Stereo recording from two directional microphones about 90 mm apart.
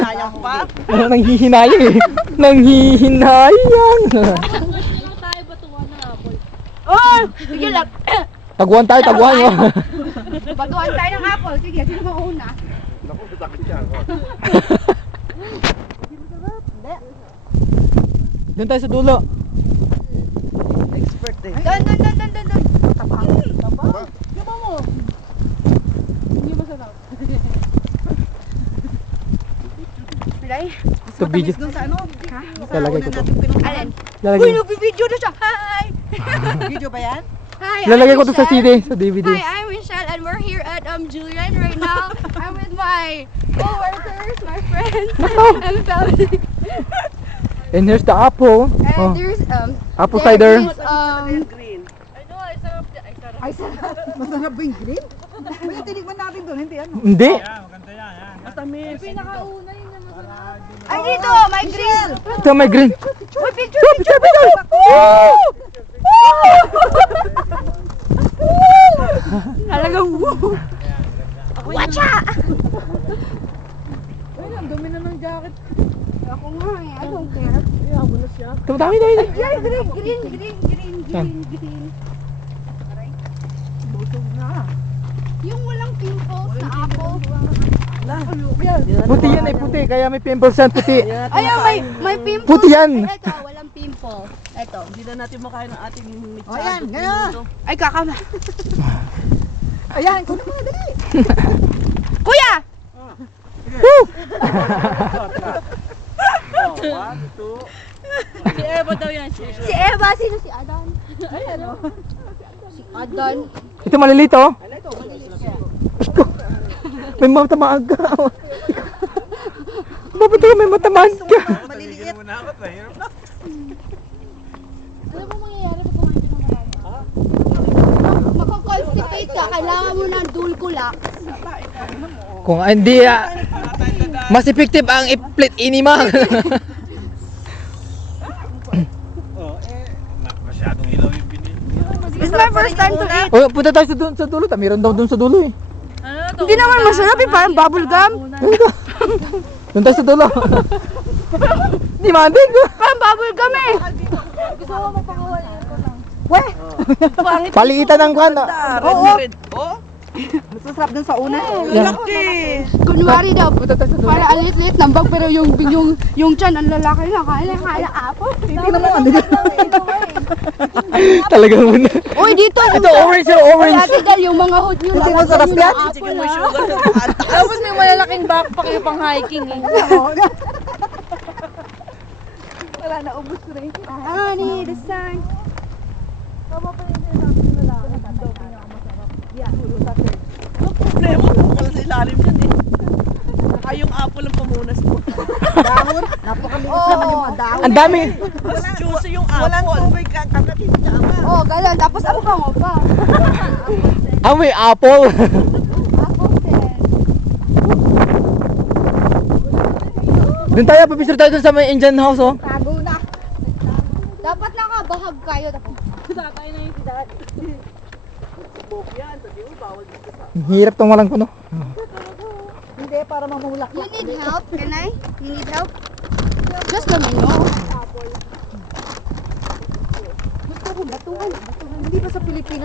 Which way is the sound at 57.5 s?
5° left (ahead or behind).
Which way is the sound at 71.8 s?
10° left (ahead or behind).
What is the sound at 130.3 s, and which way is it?
Speech, 40° right (ahead or behind).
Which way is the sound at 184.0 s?
45° right (ahead or behind).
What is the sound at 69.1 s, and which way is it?
Speech, 45° right (ahead or behind).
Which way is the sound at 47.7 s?
10° right (ahead or behind).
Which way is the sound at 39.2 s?
Centre (ahead or behind).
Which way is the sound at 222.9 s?
35° left (ahead or behind).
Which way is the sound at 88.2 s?
35° left (ahead or behind).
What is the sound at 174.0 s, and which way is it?
Speech, 70° right (ahead or behind).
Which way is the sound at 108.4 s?
5° right (ahead or behind).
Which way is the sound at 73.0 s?
55° left (ahead or behind).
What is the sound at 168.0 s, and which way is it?
Speech, 15° right (ahead or behind).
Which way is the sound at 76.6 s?
30° left (ahead or behind).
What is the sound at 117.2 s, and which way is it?
Speech, 35° right (ahead or behind).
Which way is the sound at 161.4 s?
25° right (ahead or behind).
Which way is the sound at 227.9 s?
30° right (ahead or behind).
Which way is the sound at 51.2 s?
35° left (ahead or behind).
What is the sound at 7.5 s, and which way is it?
Speech, 90° right.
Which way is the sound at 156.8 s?
60° left (ahead or behind).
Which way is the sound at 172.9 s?
20° right (ahead or behind).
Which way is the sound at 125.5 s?
55° right (ahead or behind).